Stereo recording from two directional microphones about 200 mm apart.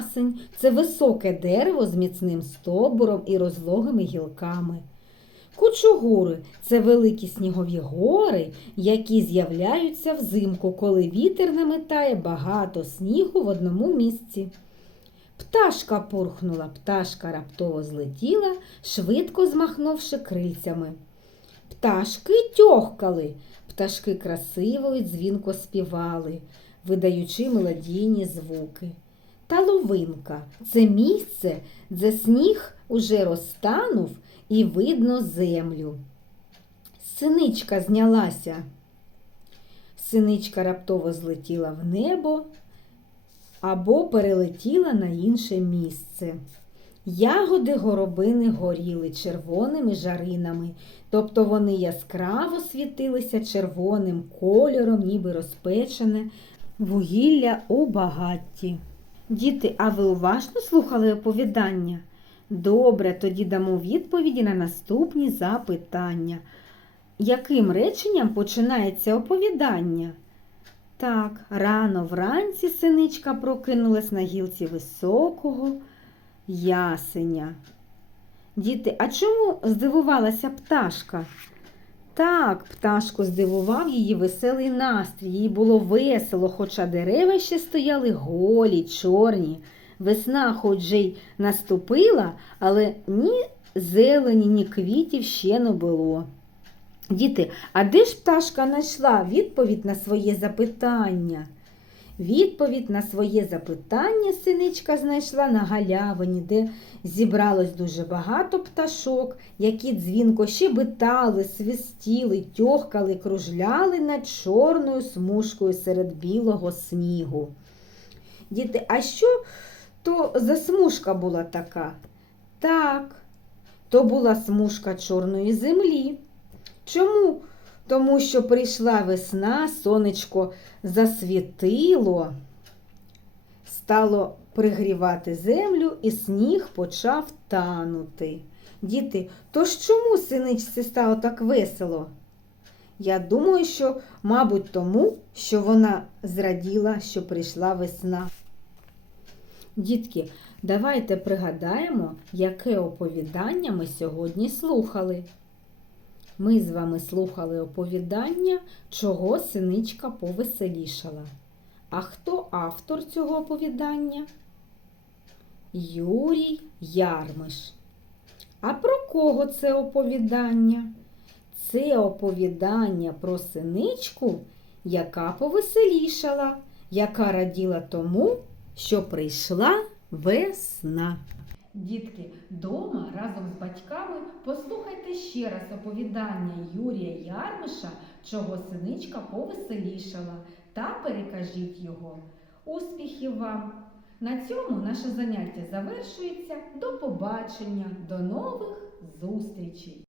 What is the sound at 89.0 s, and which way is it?
Speech, 25° left (ahead or behind).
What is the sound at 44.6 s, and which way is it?
Speech, 25° left (ahead or behind).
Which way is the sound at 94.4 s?
60° left (ahead or behind).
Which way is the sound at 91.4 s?
10° left (ahead or behind).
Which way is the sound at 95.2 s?
5° left (ahead or behind).